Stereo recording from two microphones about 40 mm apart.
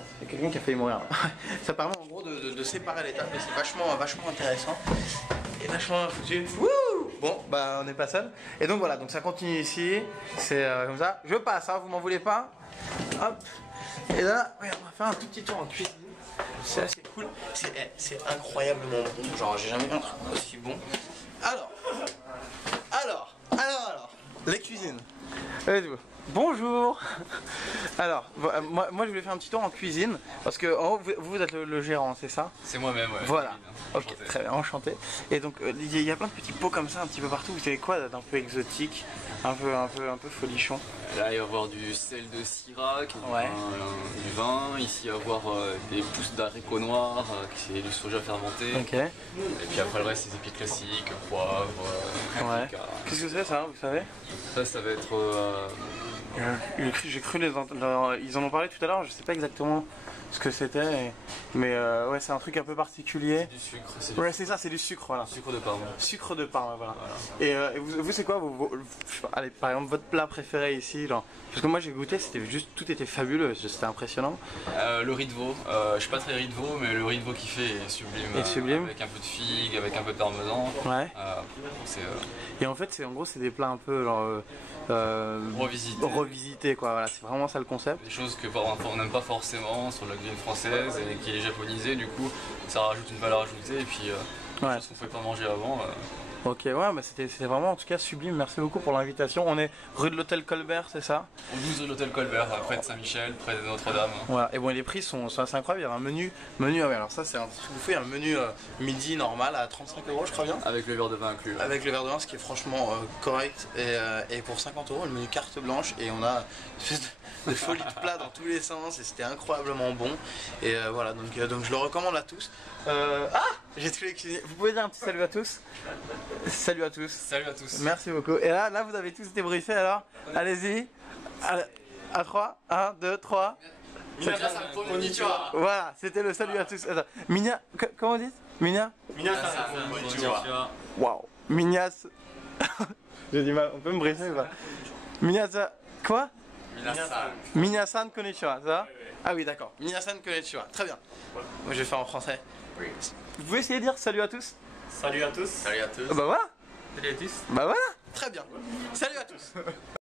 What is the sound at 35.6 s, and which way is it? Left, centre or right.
Speech, centre.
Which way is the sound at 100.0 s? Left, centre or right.
Centre.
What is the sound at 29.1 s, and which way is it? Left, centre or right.
Speech, centre.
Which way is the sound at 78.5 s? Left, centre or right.
Centre.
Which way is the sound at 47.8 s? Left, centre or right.
Left.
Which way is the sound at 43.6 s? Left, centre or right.
Left.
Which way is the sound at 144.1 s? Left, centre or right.
Right.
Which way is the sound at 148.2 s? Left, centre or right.
Centre.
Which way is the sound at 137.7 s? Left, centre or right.
Right.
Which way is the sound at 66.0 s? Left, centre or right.
Left.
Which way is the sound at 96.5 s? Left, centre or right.
Right.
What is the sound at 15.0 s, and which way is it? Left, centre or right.
Speech, right.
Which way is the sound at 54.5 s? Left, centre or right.
Left.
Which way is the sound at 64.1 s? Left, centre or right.
Left.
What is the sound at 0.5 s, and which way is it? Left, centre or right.
A man's voice, centre.